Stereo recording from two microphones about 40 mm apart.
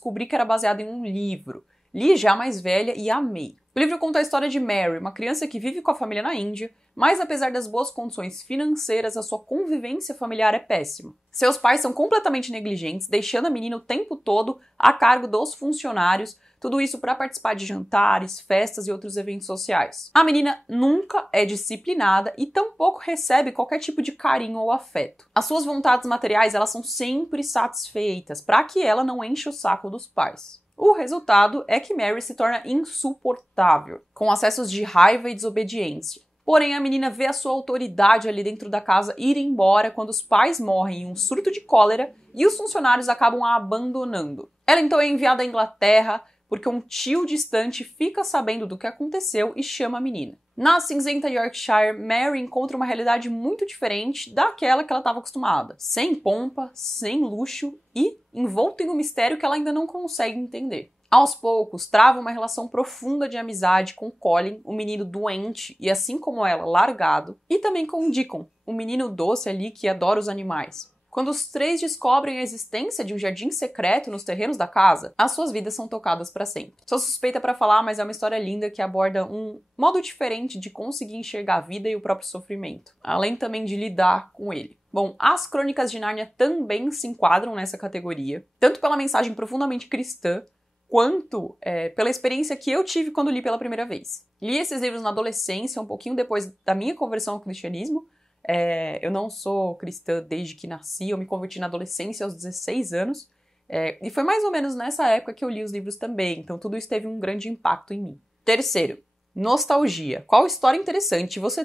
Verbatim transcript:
descobri que era baseado em um livro. Li já mais velha e amei. O livro conta a história de Mary, uma criança que vive com a família na Índia, mas apesar das boas condições financeiras, a sua convivência familiar é péssima. Seus pais são completamente negligentes, deixando a menina o tempo todo a cargo dos funcionários, tudo isso para participar de jantares, festas e outros eventos sociais. A menina nunca é disciplinada e tampouco recebe qualquer tipo de carinho ou afeto. As suas vontades materiais, elas são sempre satisfeitas, para que ela não enche o saco dos pais. O resultado é que Mary se torna insuportável, com acessos de raiva e desobediência. Porém, a menina vê a sua autoridade ali dentro da casa ir embora quando os pais morrem em um surto de cólera e os funcionários acabam a abandonando. Ela então é enviada à Inglaterra porque um tio distante fica sabendo do que aconteceu e chama a menina. Na cinzenta Yorkshire, Mary encontra uma realidade muito diferente daquela que ela estava acostumada. Sem pompa, sem luxo e envolta em um mistério que ela ainda não consegue entender. Aos poucos, trava uma relação profunda de amizade com Colin, o menino doente e, assim como ela, largado, e também com Deacon, o menino doce ali que adora os animais. Quando os três descobrem a existência de um jardim secreto nos terrenos da casa, as suas vidas são tocadas para sempre. Sou suspeita para falar, mas é uma história linda que aborda um modo diferente de conseguir enxergar a vida e o próprio sofrimento, além também de lidar com ele. Bom, as Crônicas de Nárnia também se enquadram nessa categoria, tanto pela mensagem profundamente cristã, quanto é, pela experiência que eu tive quando li pela primeira vez. Li esses livros na adolescência, um pouquinho depois da minha conversão ao cristianismo. É, eu não sou cristã desde que nasci, eu me converti na adolescência aos dezesseis anos, é, e foi mais ou menos nessa época que eu li os livros também, então tudo isso teve um grande impacto em mim. Terceiro, nostalgia. Qual história interessante você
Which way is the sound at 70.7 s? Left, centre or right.
Centre.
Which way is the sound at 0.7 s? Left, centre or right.
Centre.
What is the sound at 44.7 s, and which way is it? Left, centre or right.
A woman's voice, centre.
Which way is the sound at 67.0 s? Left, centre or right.
Centre.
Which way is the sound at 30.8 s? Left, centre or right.
Centre.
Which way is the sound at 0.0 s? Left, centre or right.
Centre.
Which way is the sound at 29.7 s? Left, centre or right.
Left.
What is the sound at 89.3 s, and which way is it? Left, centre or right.
Speech, centre.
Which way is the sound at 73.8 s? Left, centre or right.
Centre.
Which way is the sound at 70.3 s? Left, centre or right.
Left.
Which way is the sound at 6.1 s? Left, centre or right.
Centre.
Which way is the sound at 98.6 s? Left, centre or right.
Left.